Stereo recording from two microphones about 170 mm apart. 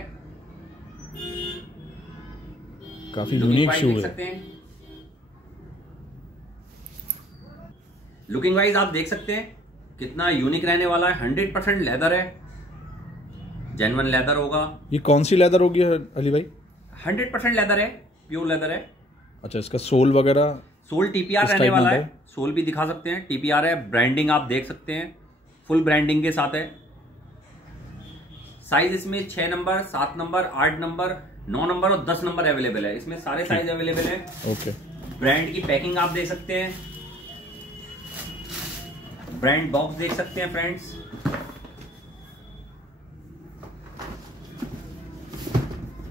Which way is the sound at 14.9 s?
40° left (ahead or behind).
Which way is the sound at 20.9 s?
10° left (ahead or behind).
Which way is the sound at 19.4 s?
35° left (ahead or behind).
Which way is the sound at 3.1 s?
30° left (ahead or behind).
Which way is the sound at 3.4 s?
30° left (ahead or behind).